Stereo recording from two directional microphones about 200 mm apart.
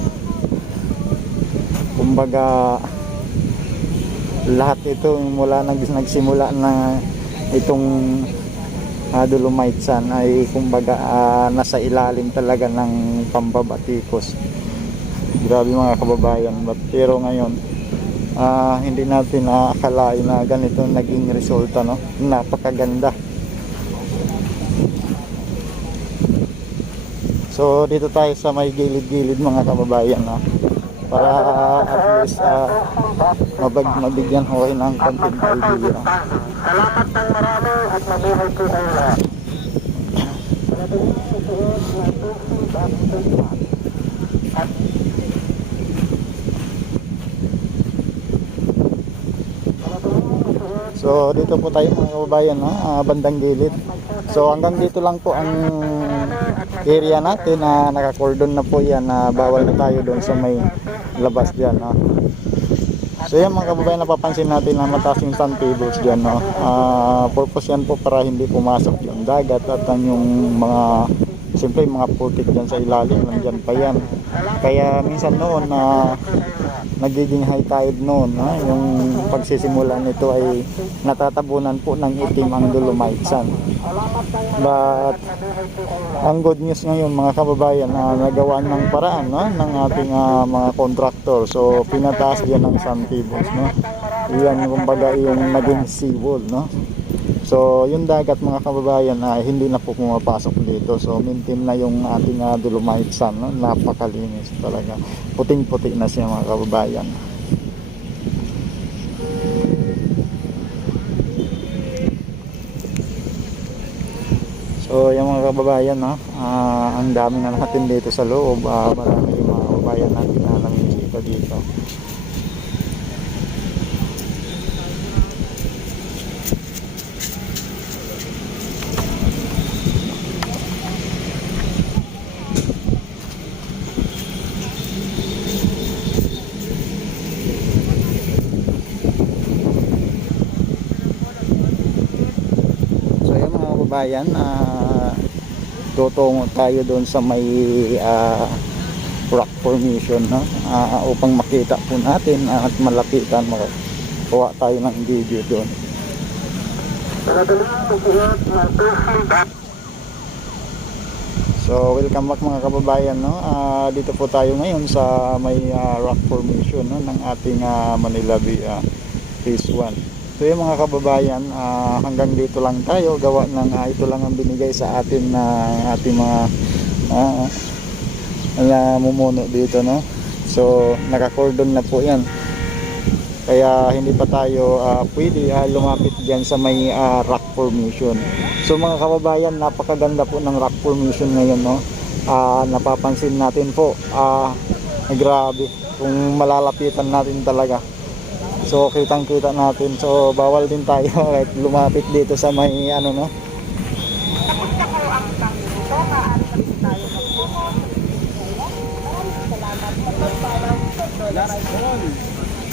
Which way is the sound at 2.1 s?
15° right (ahead or behind).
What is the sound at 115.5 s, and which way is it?
Speech, 15° right (ahead or behind).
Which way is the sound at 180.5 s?
10° right (ahead or behind).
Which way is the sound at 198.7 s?
10° left (ahead or behind).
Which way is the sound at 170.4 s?
Centre (ahead or behind).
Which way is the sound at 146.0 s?
15° right (ahead or behind).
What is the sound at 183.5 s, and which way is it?
Speech, 5° right (ahead or behind).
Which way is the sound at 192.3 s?
10° right (ahead or behind).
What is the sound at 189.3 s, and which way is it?
Speech, 20° right (ahead or behind).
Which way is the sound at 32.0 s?
30° left (ahead or behind).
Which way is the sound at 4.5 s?
15° right (ahead or behind).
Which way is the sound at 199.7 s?
5° right (ahead or behind).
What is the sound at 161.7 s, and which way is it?
Speech, centre (ahead or behind).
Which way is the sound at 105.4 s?
10° right (ahead or behind).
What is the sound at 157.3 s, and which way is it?
Speech, 65° left (ahead or behind).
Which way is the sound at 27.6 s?
10° right (ahead or behind).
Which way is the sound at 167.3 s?
5° left (ahead or behind).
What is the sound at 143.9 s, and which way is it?
Speech, 5° right (ahead or behind).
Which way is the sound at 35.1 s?
25° left (ahead or behind).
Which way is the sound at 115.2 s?
5° right (ahead or behind).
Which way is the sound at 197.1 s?
10° right (ahead or behind).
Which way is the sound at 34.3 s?
20° right (ahead or behind).